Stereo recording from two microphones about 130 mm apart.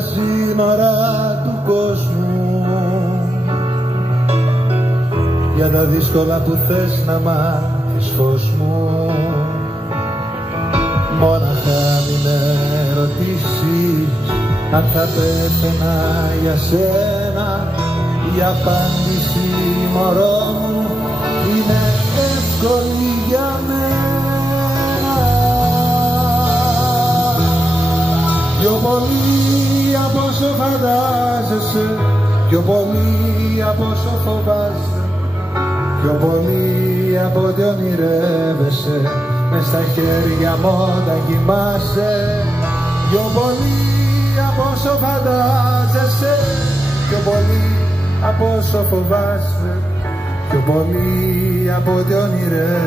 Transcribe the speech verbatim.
σύνορα του κόσμου για τα δύσκολα που θες να μάθεις, φως μου. Μόναχα μη με ρωτήσεις αν θα πέθαινα για σένα. Η απάντηση, μωρό μου, είναι εύκολη για μένα. Πιο πολύ από όσο φαντάζεσαι, πιο πολύ από όσο φοβάσαι, πιο πολύ από ό,τι ονειρεύεσαι, μες στα χέρια μου όταν κοιμάσαι. Πιο πολύ από όσο φαντάζεσαι, πιο πολύ από όσο φοβάσαι, πιο πολύ από ό,τι ονειρεύεσαι.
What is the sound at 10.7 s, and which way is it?
Music, 40° right (ahead or behind).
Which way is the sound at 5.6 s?
45° right (ahead or behind).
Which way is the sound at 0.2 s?
50° right (ahead or behind).